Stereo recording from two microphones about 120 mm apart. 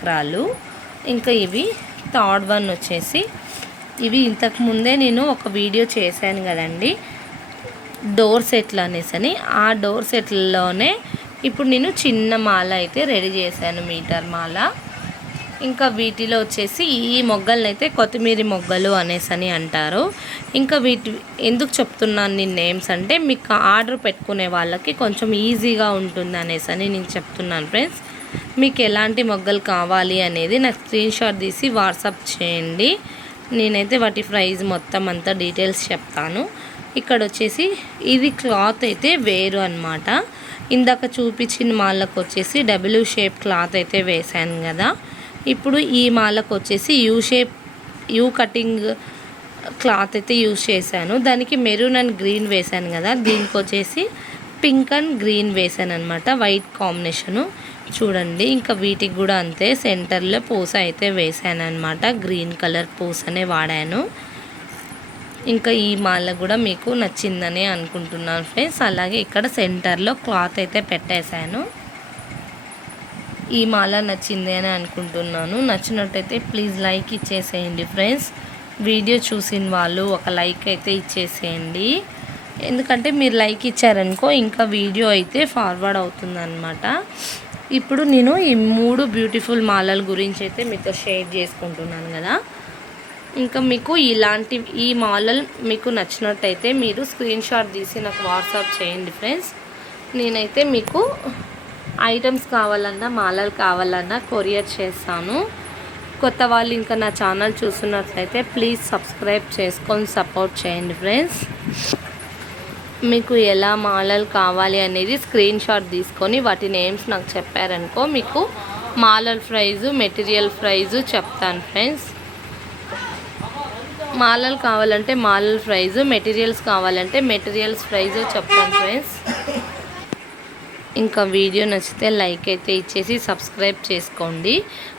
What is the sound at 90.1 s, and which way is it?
A woman's voice, 5° left (ahead or behind).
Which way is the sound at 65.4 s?
5° left (ahead or behind).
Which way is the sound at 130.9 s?
Centre (ahead or behind).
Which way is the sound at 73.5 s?
15° left (ahead or behind).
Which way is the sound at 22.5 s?
Centre (ahead or behind).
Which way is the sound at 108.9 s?
10° left (ahead or behind).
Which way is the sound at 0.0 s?
15° left (ahead or behind).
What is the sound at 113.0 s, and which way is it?
A woman's voice, 10° left (ahead or behind).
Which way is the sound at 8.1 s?
5° left (ahead or behind).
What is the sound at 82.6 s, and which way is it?
Speech, centre (ahead or behind).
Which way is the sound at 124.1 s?
Centre (ahead or behind).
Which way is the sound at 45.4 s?
Centre (ahead or behind).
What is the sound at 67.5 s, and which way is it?
Speech, centre (ahead or behind).